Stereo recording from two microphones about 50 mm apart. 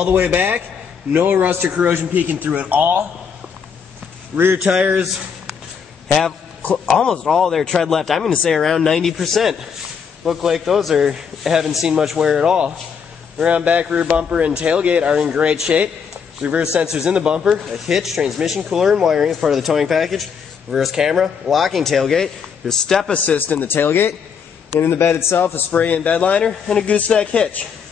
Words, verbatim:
All the way back, no rust or corrosion peeking through at all. Rear tires have almost all their tread left. I'm going to say around ninety percent. Look like those are haven't seen much wear at all. Around back, rear bumper and tailgate are in great shape. Reverse sensors in the bumper, a hitch, transmission cooler and wiring as part of the towing package. Reverse camera, locking tailgate. There's step assist in the tailgate. And in the bed itself, a spray-in bed liner and a gooseneck hitch.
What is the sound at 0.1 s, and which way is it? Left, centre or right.
A man's voice, right.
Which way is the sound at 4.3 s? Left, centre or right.
Right.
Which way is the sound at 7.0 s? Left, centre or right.
Centre.